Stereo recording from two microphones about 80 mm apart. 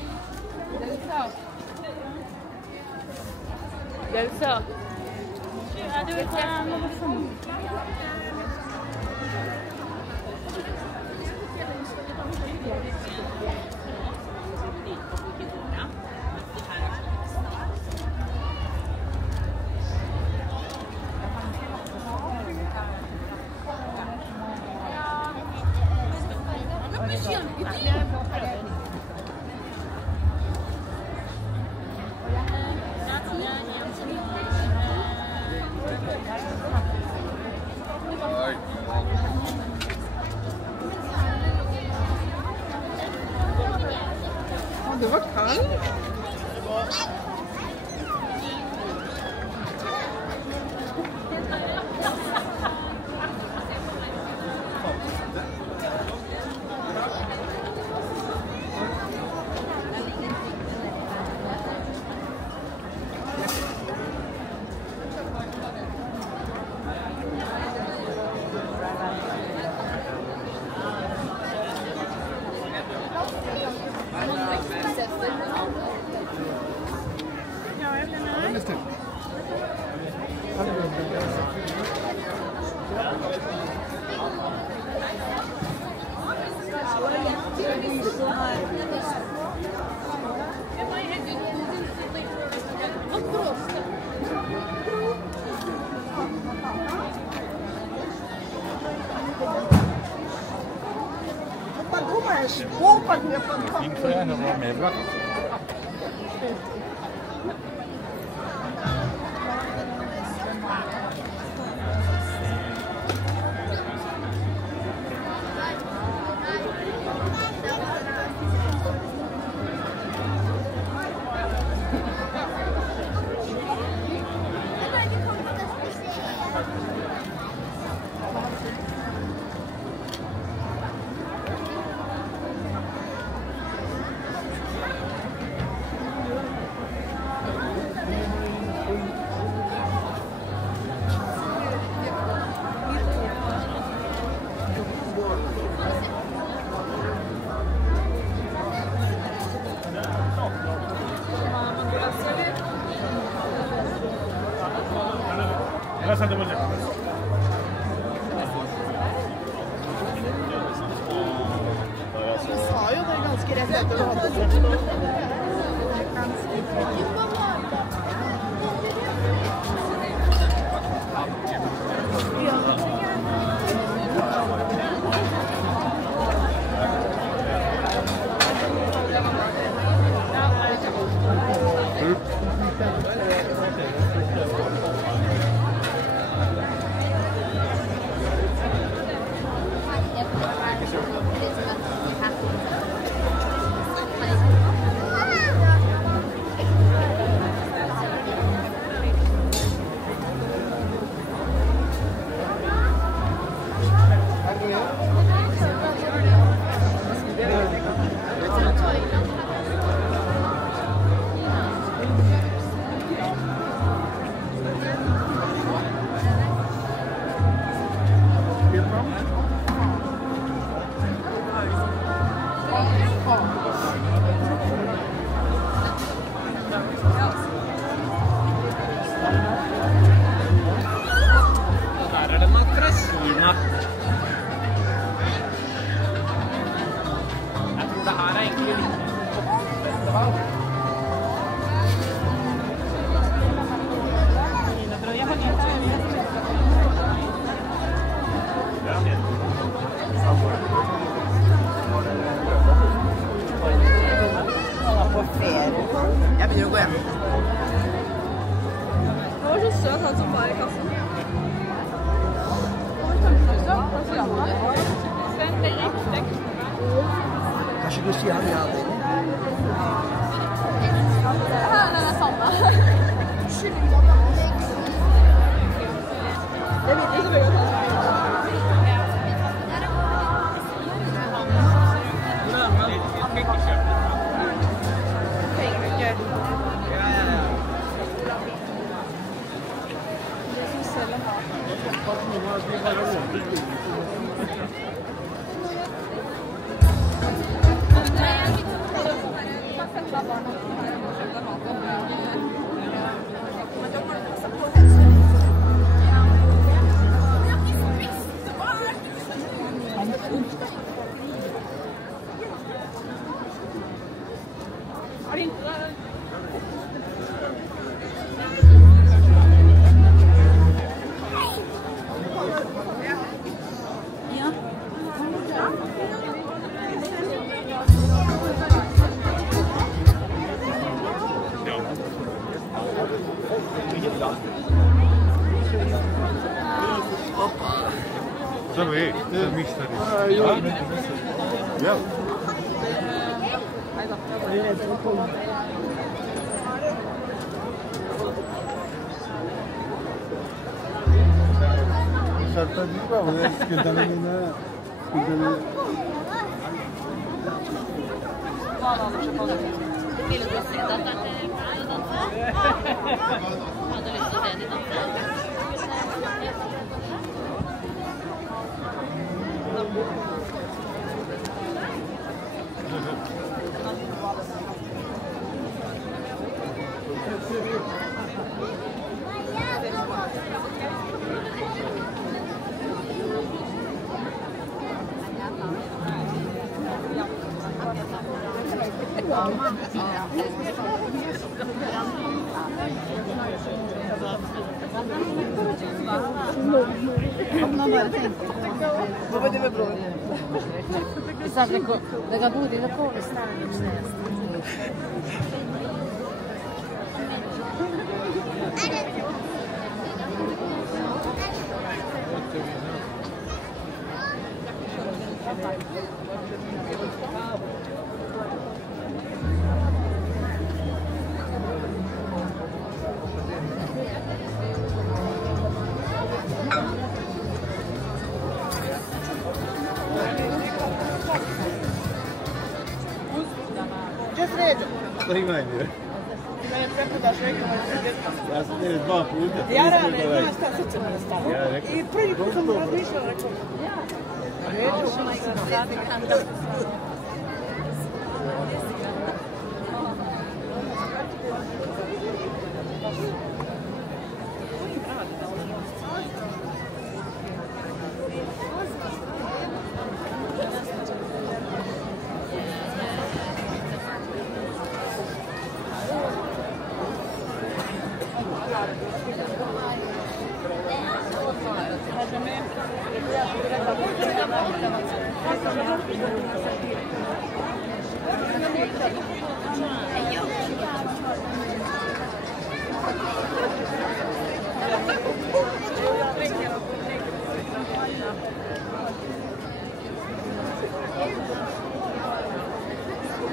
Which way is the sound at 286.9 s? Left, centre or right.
Right.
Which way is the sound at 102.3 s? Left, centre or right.
Right.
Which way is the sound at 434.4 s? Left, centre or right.
Right.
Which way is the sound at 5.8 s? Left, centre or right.
Centre.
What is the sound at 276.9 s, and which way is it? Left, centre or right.
Speech, left.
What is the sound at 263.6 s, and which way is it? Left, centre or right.
Music, centre.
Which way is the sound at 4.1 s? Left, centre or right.
Left.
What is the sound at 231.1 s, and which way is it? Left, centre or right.
Music, left.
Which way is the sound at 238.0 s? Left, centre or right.
Left.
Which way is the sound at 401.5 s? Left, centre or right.
Right.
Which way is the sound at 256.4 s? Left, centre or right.
Right.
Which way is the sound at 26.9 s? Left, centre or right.
Right.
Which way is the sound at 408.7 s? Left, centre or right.
Centre.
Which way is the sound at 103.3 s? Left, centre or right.
Centre.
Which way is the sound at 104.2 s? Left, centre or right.
Right.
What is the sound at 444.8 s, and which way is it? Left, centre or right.
Speech, right.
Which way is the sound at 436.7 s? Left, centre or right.
Right.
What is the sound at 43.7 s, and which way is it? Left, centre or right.
Chatter, left.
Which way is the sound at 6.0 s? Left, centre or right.
Centre.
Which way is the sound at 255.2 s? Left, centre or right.
Left.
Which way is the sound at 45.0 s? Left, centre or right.
Left.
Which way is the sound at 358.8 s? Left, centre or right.
Left.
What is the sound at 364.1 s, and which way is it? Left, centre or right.
Chatter, centre.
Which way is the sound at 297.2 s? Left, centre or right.
Left.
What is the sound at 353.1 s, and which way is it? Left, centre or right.
Speech, left.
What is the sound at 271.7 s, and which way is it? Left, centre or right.
Music, left.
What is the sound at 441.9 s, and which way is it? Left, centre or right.
Speech, right.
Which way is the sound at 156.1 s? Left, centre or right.
Right.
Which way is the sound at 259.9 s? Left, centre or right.
Left.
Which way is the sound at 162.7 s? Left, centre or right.
Left.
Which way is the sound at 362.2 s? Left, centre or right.
Centre.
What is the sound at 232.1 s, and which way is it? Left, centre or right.
Music, left.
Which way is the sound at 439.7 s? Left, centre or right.
Right.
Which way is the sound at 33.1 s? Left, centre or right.
Left.